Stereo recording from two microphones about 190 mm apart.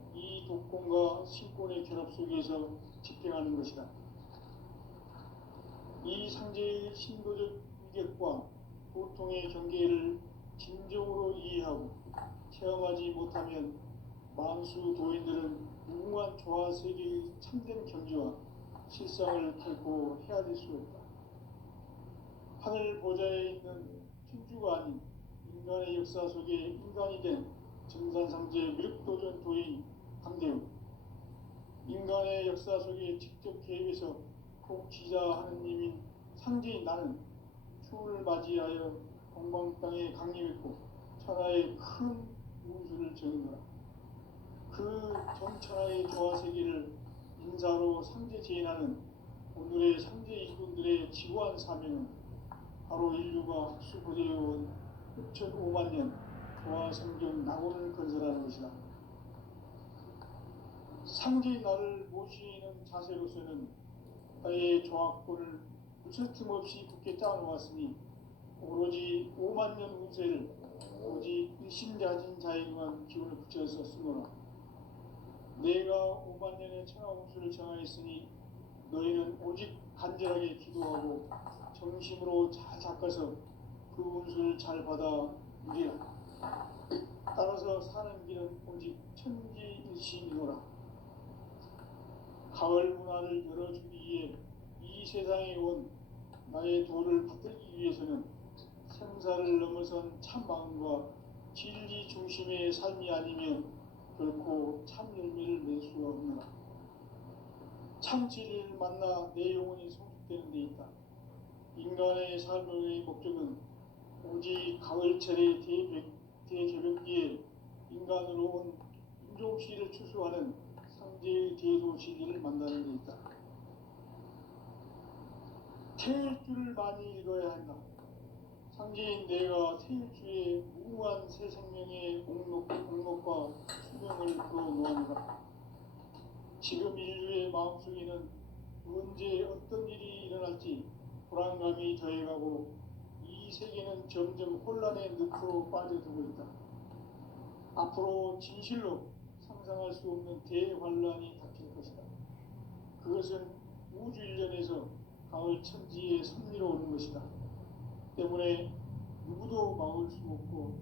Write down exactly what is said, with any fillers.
이 독권과 신권의 결합 속에서 집행하는 것이다. 이 상제의 신도적 위격과 고통의 경계를 진정으로 이해하고 체험하지 못하면 만수 도인들은 무궁한 조화세계의 참된 경지와 실상을 결코 헤아릴 수 없다. 하늘 보좌에 있는 천주가 아닌 인간의 역사 속에 인간이 된 정산상제 미륵도전 도인 강대우, 인간의 역사 속에 직접 개입해서 통치자 하느님인 상제인 나는 추운을 맞이하여 동방 땅에 강림했고 천하의 큰 우수를 정하노라. 그 전천하의 조화세계를 인사로 상제 제인하는 오늘의 상제 이군들의 지구한 사명은 바로 인류가 흡수보내어온 육천오만 년 조화생존 낙원을 건설하는 것이다. 상제의 나를 모시는 자세로서는 나의 조화권을 무설틈 없이 굳게 짜놓았으니 오로지 오만 년 운세를 오직 일심자진 자에게만 기운을 붙여서 쓰노라. 내가 오만 년의 천하운수를 정하였으니 너희는 오직 간절하게 기도하고 정심으로 잘 닦아서 그 운수를 잘 받아 누리라. 따라서 사는 길은 오직 천지일심이노라. 가을 문화를 열어주기 위해 이 세상에 온 나의 도를 받들기 위해서는 생사를 넘어선 참마음과 진리 중심의 삶이 아니면 결코 참 열매를 낼 수가 없노라. 참 진리를 만나 내 영혼이 성숙되는 데 있다. 인간의 삶의 목적은 오직 가을철의 대개벽기에 인간으로 온 인종시를 추수하는 상제의 대도시기를 만나는 데 있다. 태일주를 많이 읽어야 한다. 상제인 내가 태일주의 무궁한 새 생명의 공록, 공록과 수명을 풀어놓았노라. 지금 인류의 마음속에는 언제 어떤 일이 일어날지 불안감이 더해가고 이 세계는 점점 혼란의 늪으로 빠져들고 있다. 앞으로 진실로 상상할 수 없는 대환란이 닥칠 것이다. 그것은 우주 일련에서 가을 천지에 선미로 오는 것이다. 때문에 누구도 막을 수 없고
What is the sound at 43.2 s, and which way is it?
A man's voice, 45° left (ahead or behind).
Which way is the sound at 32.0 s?
50° left (ahead or behind).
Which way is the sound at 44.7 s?
50° left (ahead or behind).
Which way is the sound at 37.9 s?
45° left (ahead or behind).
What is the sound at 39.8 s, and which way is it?
A man's voice, 50° left (ahead or behind).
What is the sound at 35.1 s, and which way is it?
A man's voice, 50° left (ahead or behind).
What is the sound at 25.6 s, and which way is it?
A man's voice, 45° left (ahead or behind).